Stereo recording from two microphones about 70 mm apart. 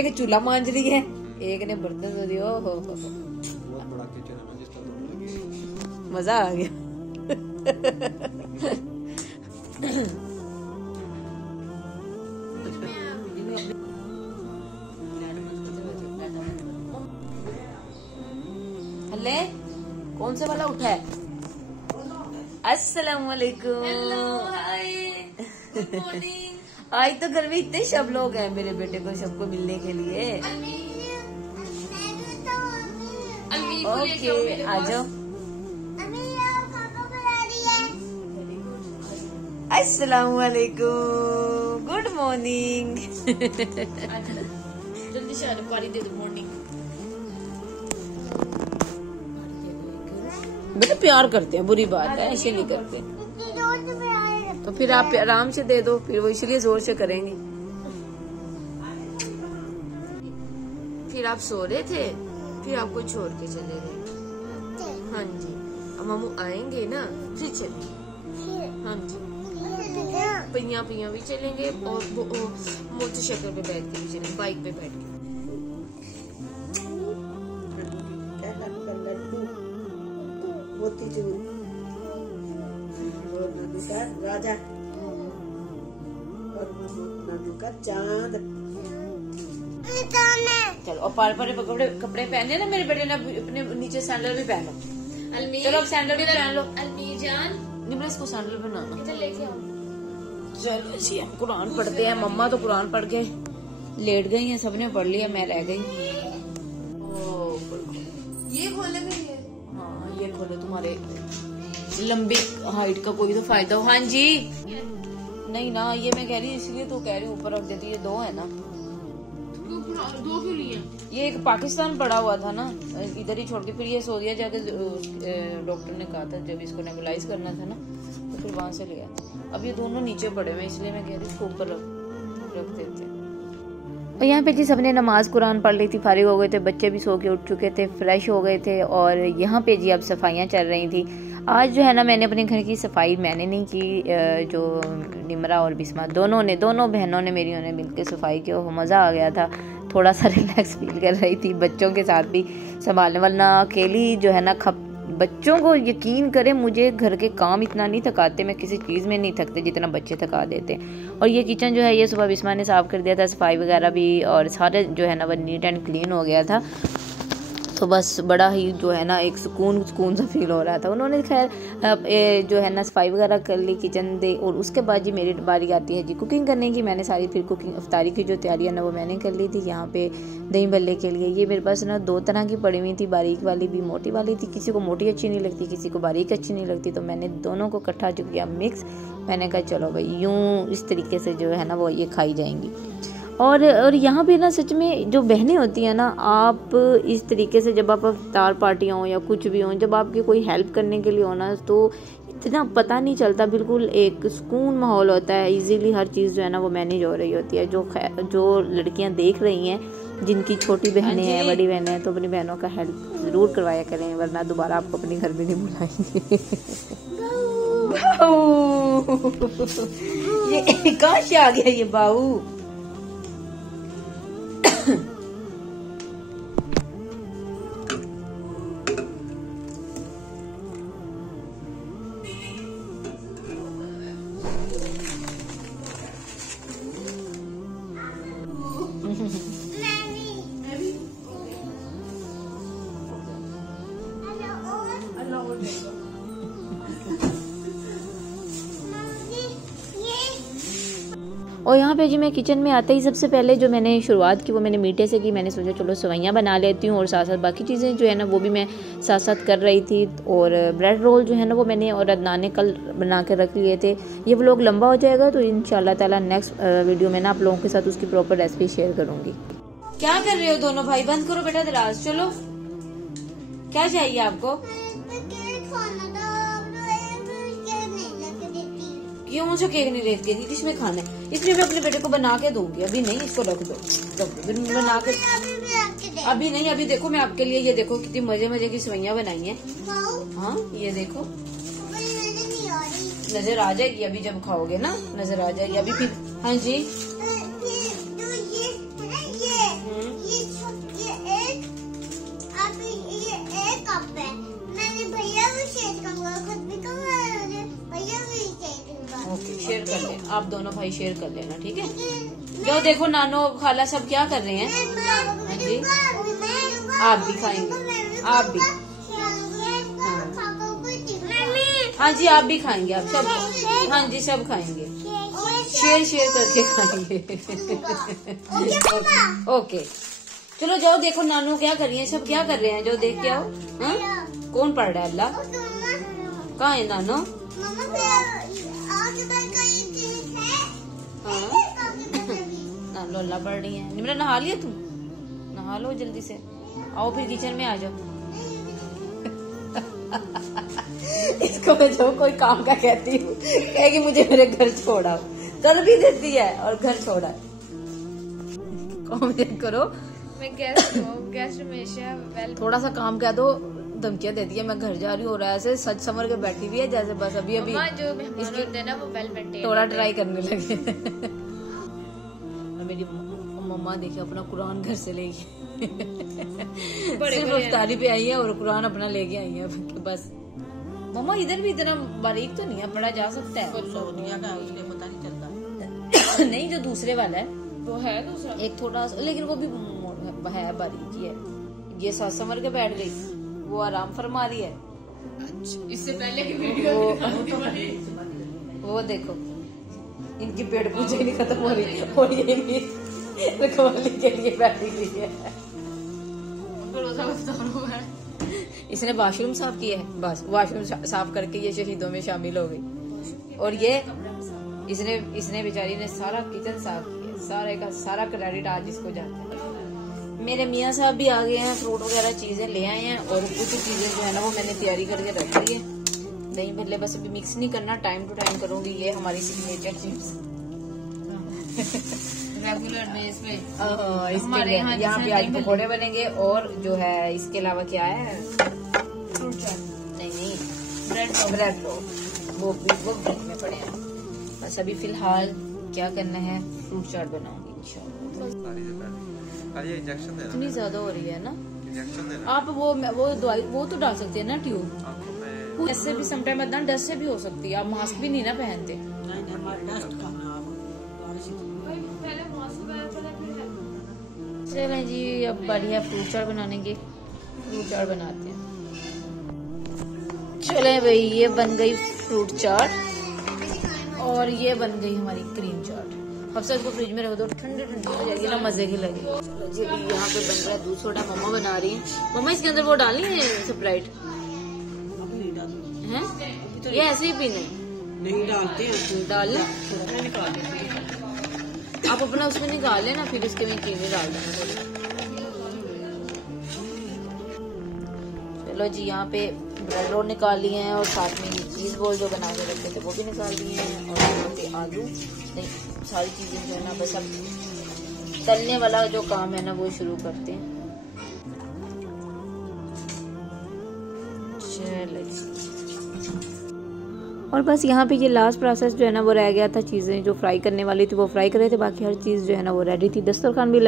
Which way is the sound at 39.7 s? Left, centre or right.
Right.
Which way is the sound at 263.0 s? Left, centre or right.
Right.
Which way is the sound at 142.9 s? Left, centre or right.
Right.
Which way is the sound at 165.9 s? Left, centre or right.
Right.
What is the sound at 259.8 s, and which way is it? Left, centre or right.
A woman's voice, right.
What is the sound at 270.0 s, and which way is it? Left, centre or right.
A woman's voice, centre.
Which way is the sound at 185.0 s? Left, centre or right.
Right.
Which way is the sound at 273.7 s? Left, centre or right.
Left.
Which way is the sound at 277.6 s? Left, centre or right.
Centre.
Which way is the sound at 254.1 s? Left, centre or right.
Centre.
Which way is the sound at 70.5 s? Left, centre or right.
Left.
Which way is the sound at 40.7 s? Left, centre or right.
Right.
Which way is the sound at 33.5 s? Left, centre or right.
Centre.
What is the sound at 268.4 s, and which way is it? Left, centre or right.
A woman's voice, right.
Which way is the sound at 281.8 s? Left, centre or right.
Left.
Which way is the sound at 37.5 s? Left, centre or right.
Left.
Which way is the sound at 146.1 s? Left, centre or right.
Right.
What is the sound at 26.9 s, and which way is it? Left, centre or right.
A woman's voice, right.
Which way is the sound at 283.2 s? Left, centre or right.
Left.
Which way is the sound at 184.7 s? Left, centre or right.
Centre.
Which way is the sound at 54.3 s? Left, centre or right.
Right.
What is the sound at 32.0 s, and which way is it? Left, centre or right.
Child singing, left.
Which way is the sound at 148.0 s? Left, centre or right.
Right.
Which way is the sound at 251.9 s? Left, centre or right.
Centre.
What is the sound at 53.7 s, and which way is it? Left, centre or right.
Child singing, right.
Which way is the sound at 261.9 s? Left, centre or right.
Centre.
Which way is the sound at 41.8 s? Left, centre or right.
Centre.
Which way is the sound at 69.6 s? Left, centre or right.
Left.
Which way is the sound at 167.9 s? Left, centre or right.
Centre.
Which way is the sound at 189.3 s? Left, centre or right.
Right.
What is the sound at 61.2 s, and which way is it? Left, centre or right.
A woman's voice, left.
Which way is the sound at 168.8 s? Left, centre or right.
Right.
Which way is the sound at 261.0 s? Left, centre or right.
Centre.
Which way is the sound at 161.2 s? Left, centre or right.
Centre.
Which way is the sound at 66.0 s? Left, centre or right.
Left.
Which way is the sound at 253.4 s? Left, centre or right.
Centre.